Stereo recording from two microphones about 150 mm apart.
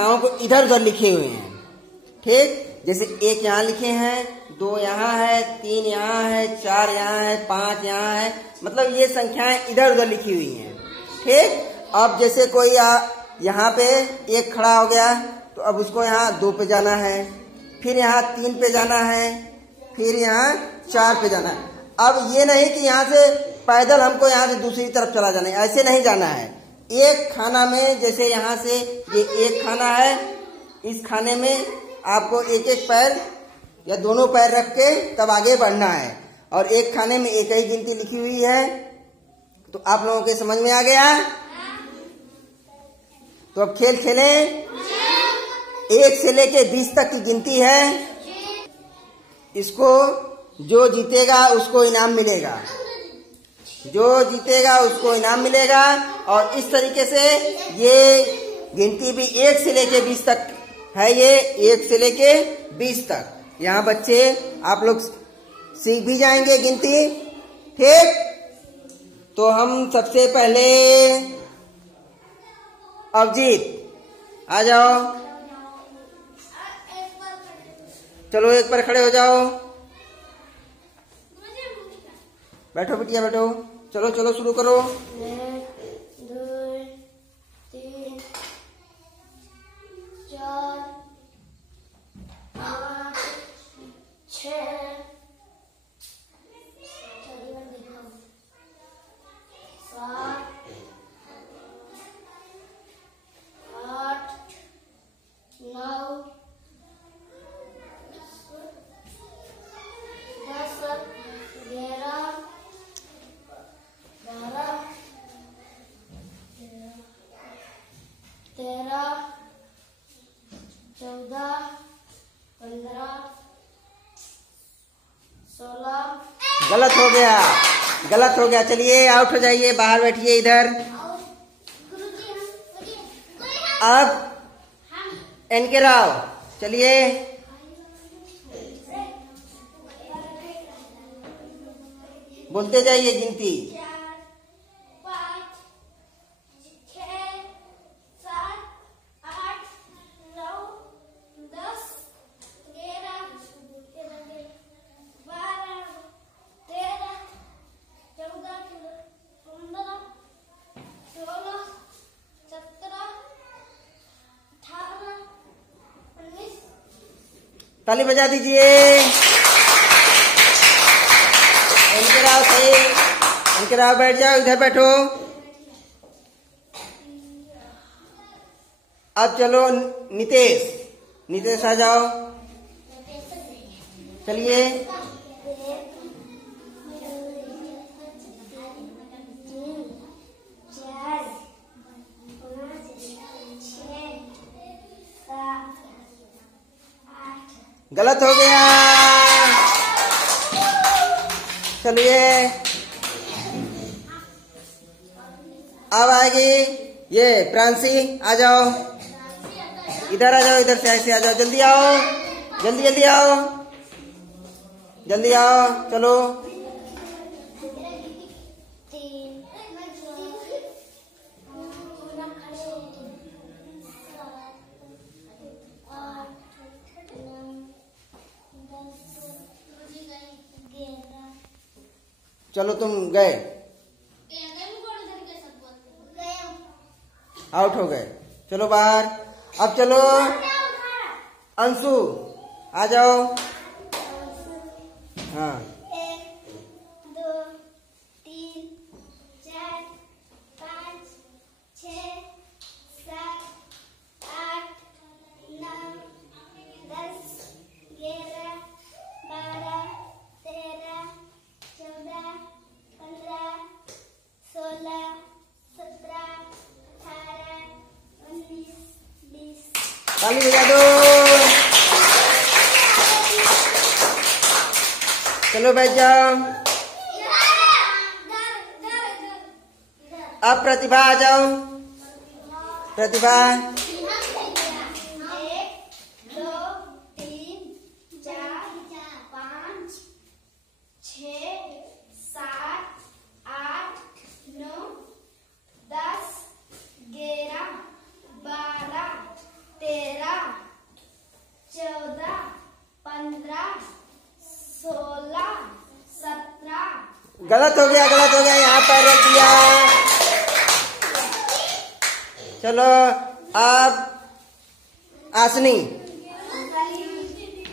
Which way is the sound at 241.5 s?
15° left (ahead or behind).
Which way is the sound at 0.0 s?
40° left (ahead or behind).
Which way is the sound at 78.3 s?
10° left (ahead or behind).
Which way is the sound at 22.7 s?
20° left (ahead or behind).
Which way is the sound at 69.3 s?
40° left (ahead or behind).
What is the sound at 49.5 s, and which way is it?
A man's voice, 20° left (ahead or behind).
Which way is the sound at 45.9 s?
25° left (ahead or behind).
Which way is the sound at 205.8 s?
20° left (ahead or behind).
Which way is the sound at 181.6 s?
15° left (ahead or behind).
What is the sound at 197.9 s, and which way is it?
Speech, 20° left (ahead or behind).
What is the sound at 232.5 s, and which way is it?
Speech, 25° left (ahead or behind).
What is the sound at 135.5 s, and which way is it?
A man's voice, 10° left (ahead or behind).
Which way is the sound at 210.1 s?
15° left (ahead or behind).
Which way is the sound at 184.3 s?
10° left (ahead or behind).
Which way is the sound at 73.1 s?
20° left (ahead or behind).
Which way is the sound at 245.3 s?
15° left (ahead or behind).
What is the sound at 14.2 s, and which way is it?
A woman's voice, 25° left (ahead or behind).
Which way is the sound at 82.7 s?
15° left (ahead or behind).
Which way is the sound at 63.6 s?
15° left (ahead or behind).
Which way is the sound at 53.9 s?
20° left (ahead or behind).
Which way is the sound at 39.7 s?
20° left (ahead or behind).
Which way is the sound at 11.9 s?
30° left (ahead or behind).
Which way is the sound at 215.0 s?
15° left (ahead or behind).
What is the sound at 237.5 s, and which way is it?
A man's voice, 20° left (ahead or behind).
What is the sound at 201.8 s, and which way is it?
Speech, 20° left (ahead or behind).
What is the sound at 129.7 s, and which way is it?
Speech, centre (ahead or behind).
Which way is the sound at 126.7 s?
15° left (ahead or behind).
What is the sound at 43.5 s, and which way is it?
Speech, 25° left (ahead or behind).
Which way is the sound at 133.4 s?
15° left (ahead or behind).